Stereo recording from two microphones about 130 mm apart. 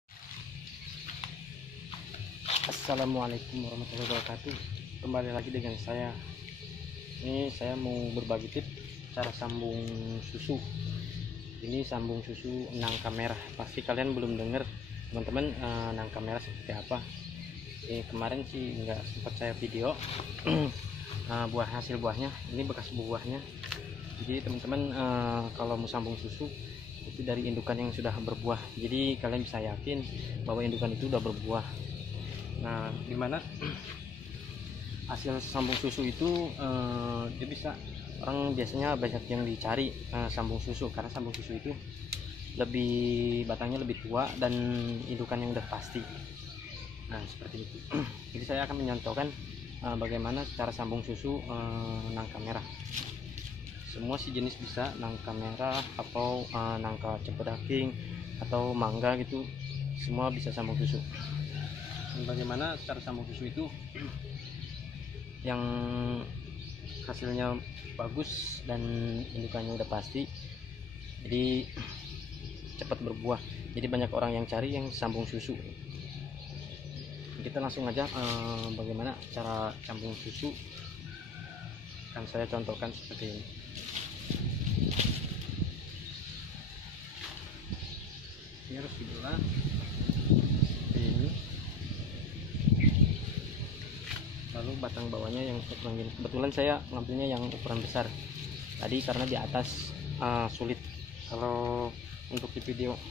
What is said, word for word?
Assalamualaikum warahmatullahi wabarakatuh. Kembali lagi dengan saya. Ini saya mau berbagi tips cara sambung susu. Ini sambung susu nangka merah. Pasti kalian belum dengar, teman-teman, eh, nangka merah seperti apa. Eh, kemarin sih nggak sempat saya video eh, buah hasil buahnya. Ini bekas buahnya. Jadi teman-teman, eh, kalau mau sambung susu itu dari indukan yang sudah berbuah. Jadi kalian bisa yakin bahwa indukan itu udah berbuah. Nah, dimana hasil sambung susu itu eh, dia bisa, orang biasanya banyak yang dicari eh, sambung susu, karena sambung susu itu lebih batangnya lebih tua dan indukan yang udah pasti. Nah, seperti itu. Jadi saya akan menyontohkan eh, bagaimana cara sambung susu eh, nangka merah. Semua si jenis bisa, nangka merah atau eh, nangka cempedaking atau mangga gitu, semua bisa sambung susu. Bagaimana cara sambung susu itu yang hasilnya bagus dan indukannya udah pasti, jadi cepat berbuah. Jadi banyak orang yang cari yang sambung susu. Kita langsung aja eh, bagaimana cara sambung susu, kan saya contohkan seperti ini. Ini harus dibelah seperti ini. Lalu batang bawahnya yang ukuran gini. Kebetulan saya ngambilnya yang ukuran besar tadi karena di atas uh, sulit kalau untuk di video.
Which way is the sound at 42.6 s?
15° right (ahead or behind).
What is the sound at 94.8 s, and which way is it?
Speech, 5° right (ahead or behind).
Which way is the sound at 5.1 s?
5° right (ahead or behind).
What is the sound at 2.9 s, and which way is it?
Speech, 15° right (ahead or behind).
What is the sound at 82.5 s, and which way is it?
Speech, 5° right (ahead or behind).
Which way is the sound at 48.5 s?
10° right (ahead or behind).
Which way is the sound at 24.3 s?
15° right (ahead or behind).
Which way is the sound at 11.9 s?
10° right (ahead or behind).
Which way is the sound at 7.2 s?
10° right (ahead or behind).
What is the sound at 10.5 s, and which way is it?
Speech, 20° right (ahead or behind).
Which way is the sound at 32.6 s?
5° right (ahead or behind).